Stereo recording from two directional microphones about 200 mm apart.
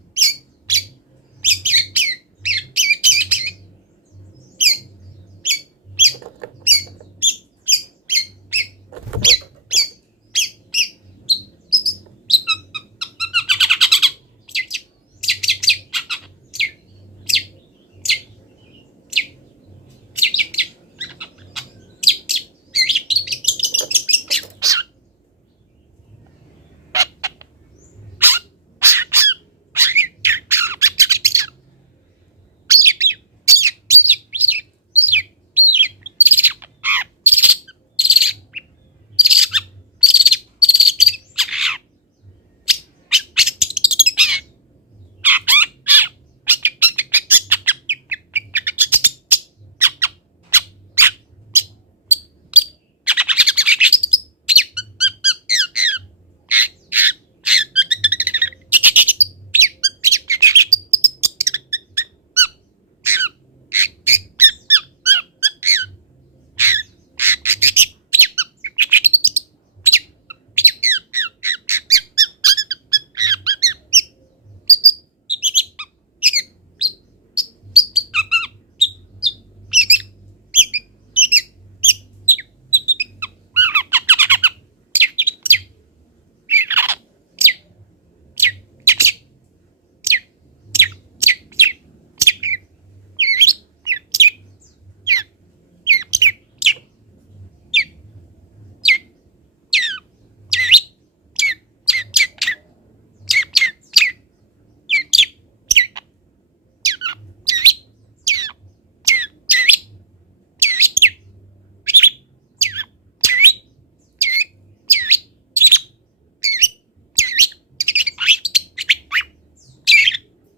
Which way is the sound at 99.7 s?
Centre (ahead or behind).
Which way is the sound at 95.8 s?
15° right (ahead or behind).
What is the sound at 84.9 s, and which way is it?
Chirp, 10° right (ahead or behind).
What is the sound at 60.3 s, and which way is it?
Bird, 15° right (ahead or behind).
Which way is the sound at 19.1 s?
5° right (ahead or behind).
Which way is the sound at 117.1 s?
15° right (ahead or behind).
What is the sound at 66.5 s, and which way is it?
Bird, 10° right (ahead or behind).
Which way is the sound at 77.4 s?
Centre (ahead or behind).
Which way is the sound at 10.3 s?
Centre (ahead or behind).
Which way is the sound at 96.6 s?
5° right (ahead or behind).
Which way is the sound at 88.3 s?
15° right (ahead or behind).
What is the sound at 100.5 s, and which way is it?
Bird, 5° right (ahead or behind).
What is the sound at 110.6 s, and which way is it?
Chirp, 15° right (ahead or behind).